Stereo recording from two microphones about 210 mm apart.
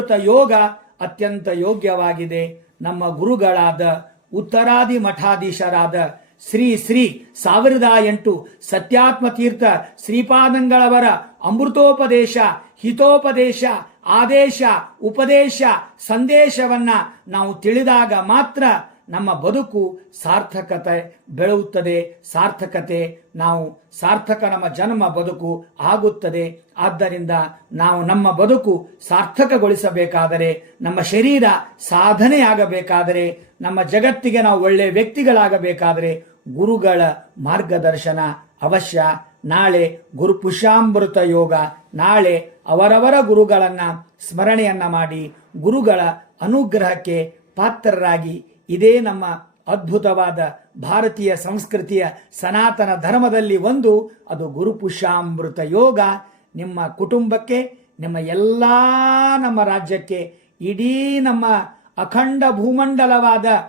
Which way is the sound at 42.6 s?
40° right (ahead or behind).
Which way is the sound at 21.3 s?
40° right (ahead or behind).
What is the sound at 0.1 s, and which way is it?
Speech, 40° right (ahead or behind).